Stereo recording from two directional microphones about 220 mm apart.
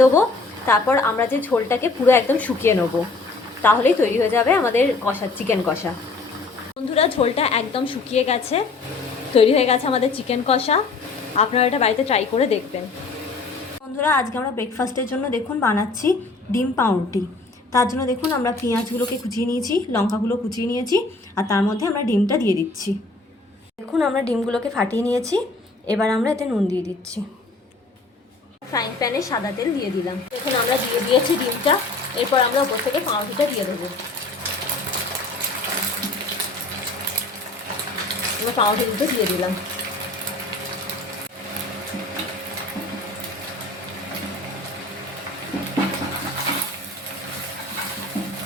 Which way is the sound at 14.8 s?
20° right (ahead or behind).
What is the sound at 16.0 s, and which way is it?
A woman's voice, 10° left (ahead or behind).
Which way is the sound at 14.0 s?
10° left (ahead or behind).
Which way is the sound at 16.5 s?
10° left (ahead or behind).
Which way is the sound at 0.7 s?
10° left (ahead or behind).